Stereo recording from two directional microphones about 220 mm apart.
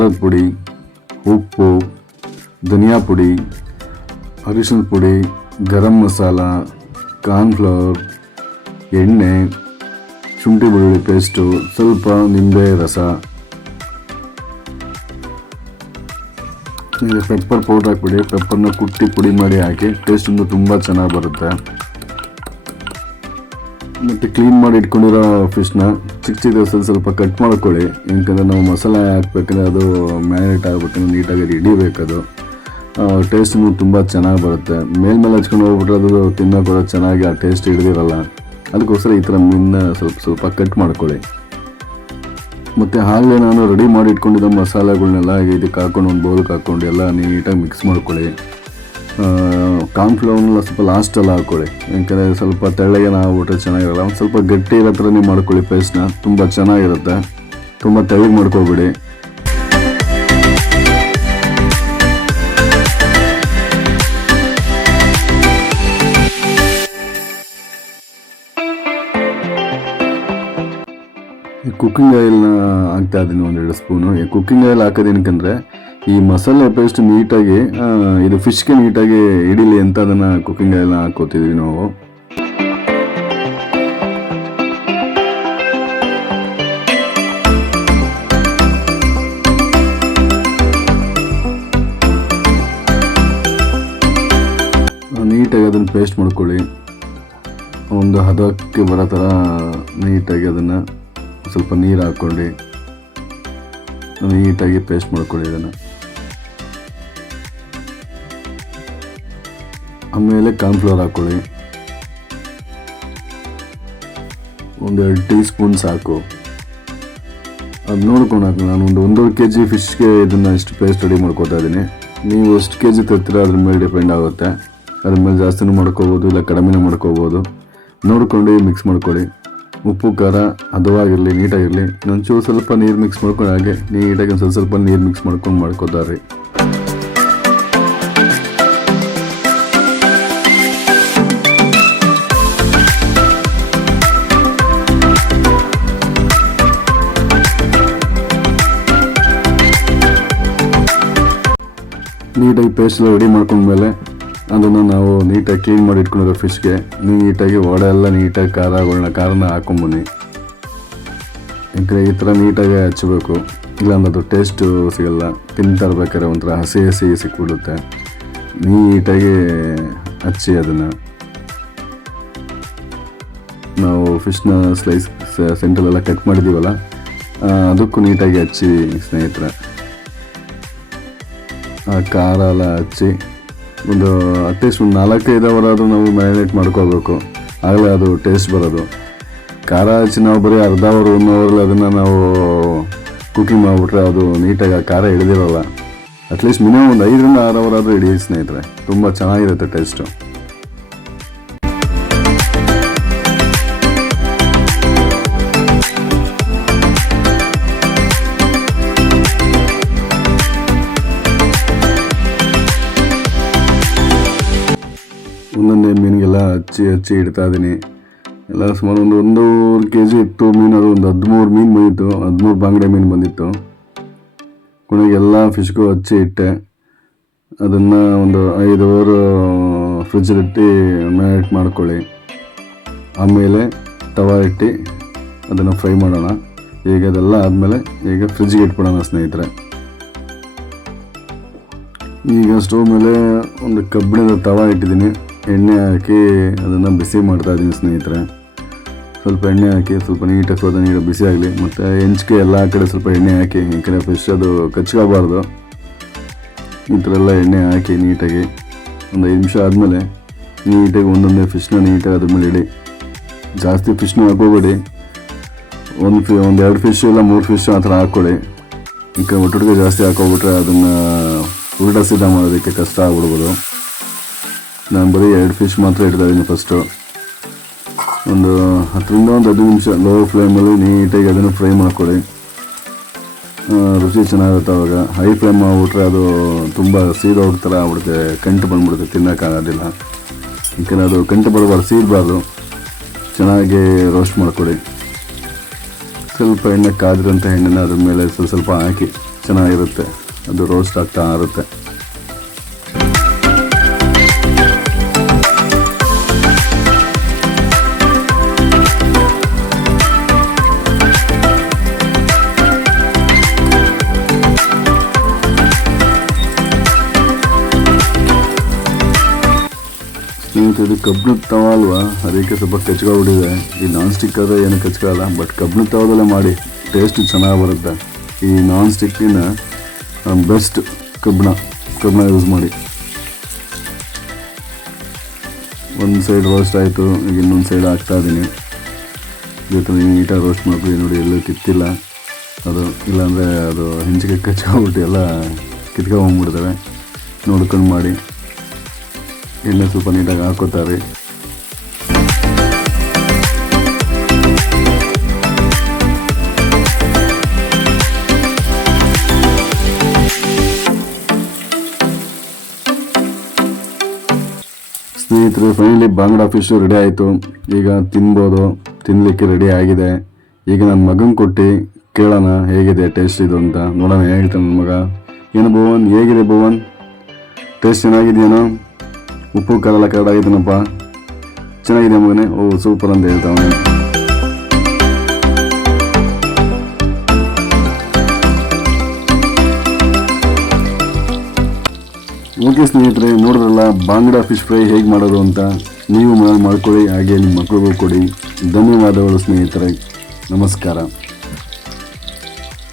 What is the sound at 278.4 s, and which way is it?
Speech, 15° left (ahead or behind).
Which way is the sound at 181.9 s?
15° left (ahead or behind).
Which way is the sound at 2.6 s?
15° left (ahead or behind).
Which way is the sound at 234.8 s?
Centre (ahead or behind).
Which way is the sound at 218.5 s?
15° left (ahead or behind).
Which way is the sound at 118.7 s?
15° left (ahead or behind).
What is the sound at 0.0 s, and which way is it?
Speech, 15° left (ahead or behind).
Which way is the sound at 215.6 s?
15° left (ahead or behind).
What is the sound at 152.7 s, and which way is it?
Speech, 20° left (ahead or behind).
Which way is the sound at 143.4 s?
Centre (ahead or behind).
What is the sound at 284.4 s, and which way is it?
Speech, 20° left (ahead or behind).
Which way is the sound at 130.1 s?
20° left (ahead or behind).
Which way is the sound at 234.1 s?
15° left (ahead or behind).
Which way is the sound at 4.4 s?
15° left (ahead or behind).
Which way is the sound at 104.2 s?
15° left (ahead or behind).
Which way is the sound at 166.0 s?
15° left (ahead or behind).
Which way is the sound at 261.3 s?
15° left (ahead or behind).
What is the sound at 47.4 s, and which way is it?
Speech, 15° left (ahead or behind).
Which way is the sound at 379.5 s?
15° left (ahead or behind).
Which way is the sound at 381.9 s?
15° left (ahead or behind).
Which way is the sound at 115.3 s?
20° left (ahead or behind).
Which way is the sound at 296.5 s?
15° left (ahead or behind).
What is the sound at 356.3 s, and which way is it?
Music, centre (ahead or behind).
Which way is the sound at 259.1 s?
Centre (ahead or behind).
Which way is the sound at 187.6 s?
15° left (ahead or behind).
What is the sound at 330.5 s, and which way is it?
Speech, 15° left (ahead or behind).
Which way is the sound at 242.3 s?
15° left (ahead or behind).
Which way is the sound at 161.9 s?
15° left (ahead or behind).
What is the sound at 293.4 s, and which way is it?
Speech, 15° left (ahead or behind).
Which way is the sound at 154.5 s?
20° left (ahead or behind).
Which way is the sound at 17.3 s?
20° left (ahead or behind).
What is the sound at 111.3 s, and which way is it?
Music, centre (ahead or behind).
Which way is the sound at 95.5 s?
20° left (ahead or behind).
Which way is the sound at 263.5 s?
15° left (ahead or behind).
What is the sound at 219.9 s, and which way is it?
Mantra, 15° left (ahead or behind).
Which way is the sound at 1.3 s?
20° left (ahead or behind).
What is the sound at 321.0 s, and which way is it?
Speech, 20° left (ahead or behind).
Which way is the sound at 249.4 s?
15° left (ahead or behind).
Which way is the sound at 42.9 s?
15° left (ahead or behind).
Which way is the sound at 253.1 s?
Centre (ahead or behind).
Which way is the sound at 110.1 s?
20° left (ahead or behind).